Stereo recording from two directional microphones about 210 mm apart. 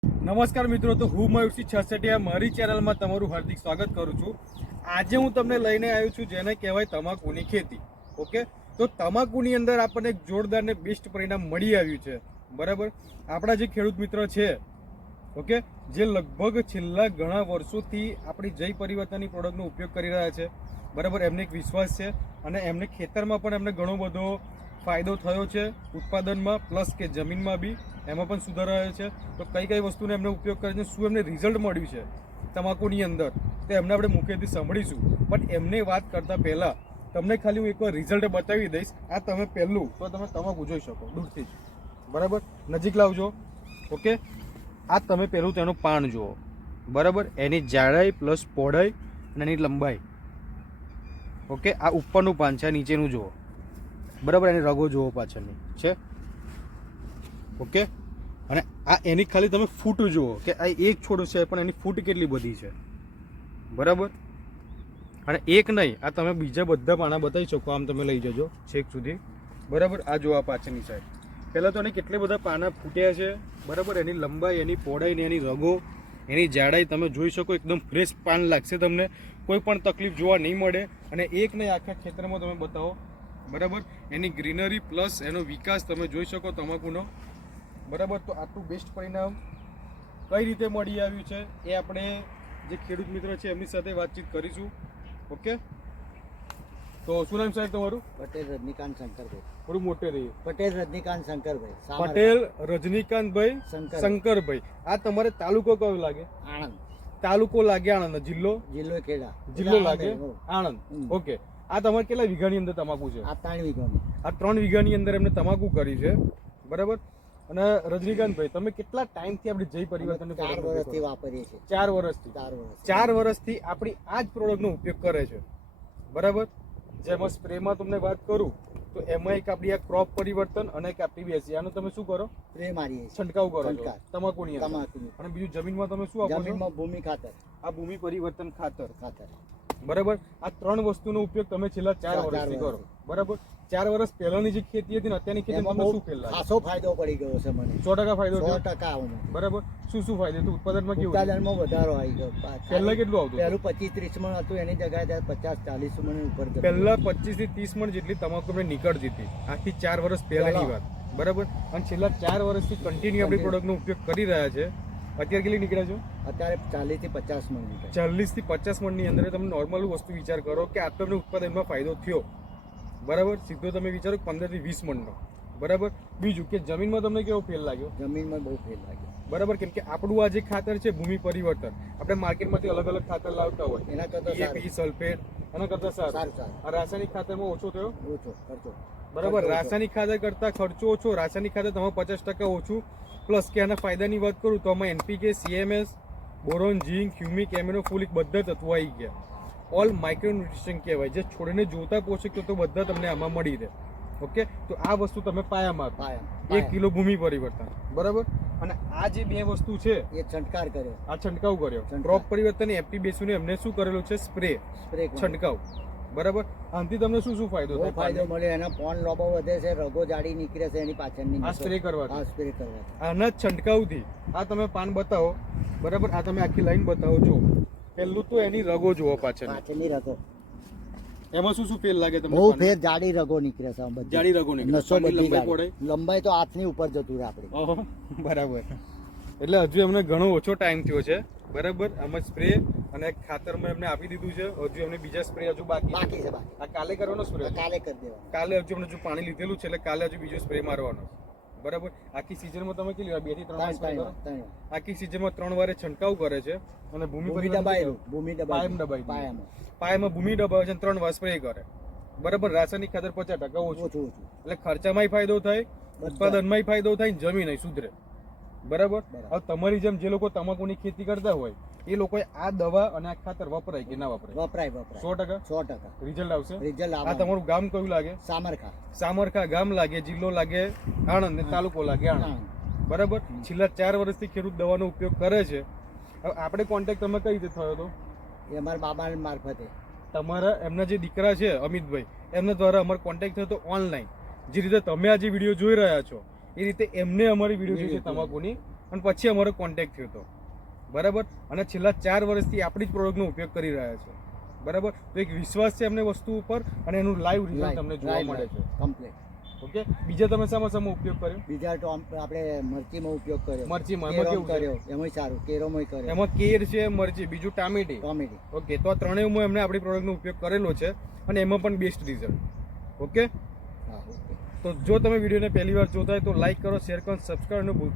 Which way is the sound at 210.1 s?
10° right (ahead or behind).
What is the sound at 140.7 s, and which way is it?
Speech, centre (ahead or behind).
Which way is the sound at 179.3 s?
5° left (ahead or behind).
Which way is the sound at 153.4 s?
10° right (ahead or behind).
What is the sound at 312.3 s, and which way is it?
Speech, 10° right (ahead or behind).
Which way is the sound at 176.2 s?
5° left (ahead or behind).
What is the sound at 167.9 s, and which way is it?
Speech, 10° left (ahead or behind).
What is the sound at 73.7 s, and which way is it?
Speech, 15° right (ahead or behind).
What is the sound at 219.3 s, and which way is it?
Speech, 10° right (ahead or behind).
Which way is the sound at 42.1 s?
15° left (ahead or behind).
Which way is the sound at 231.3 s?
30° left (ahead or behind).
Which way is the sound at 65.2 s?
Centre (ahead or behind).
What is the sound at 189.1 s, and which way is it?
Speech, 5° right (ahead or behind).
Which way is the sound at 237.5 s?
35° left (ahead or behind).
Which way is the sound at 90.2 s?
20° left (ahead or behind).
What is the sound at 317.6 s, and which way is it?
Speech, 5° right (ahead or behind).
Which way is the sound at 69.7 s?
Centre (ahead or behind).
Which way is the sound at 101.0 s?
30° right (ahead or behind).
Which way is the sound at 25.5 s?
10° left (ahead or behind).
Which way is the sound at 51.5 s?
Centre (ahead or behind).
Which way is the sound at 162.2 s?
Centre (ahead or behind).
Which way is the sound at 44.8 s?
15° left (ahead or behind).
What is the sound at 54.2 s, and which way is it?
Speech, 10° left (ahead or behind).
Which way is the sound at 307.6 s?
10° right (ahead or behind).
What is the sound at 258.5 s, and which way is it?
A man's voice, 5° left (ahead or behind).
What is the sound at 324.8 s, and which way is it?
Speech, 5° left (ahead or behind).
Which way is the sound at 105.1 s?
10° right (ahead or behind).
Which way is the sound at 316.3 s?
5° left (ahead or behind).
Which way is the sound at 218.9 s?
25° right (ahead or behind).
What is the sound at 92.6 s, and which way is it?
Speech, 45° left (ahead or behind).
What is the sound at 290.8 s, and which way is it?
Speech, 5° left (ahead or behind).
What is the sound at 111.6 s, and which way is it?
Speech, 5° right (ahead or behind).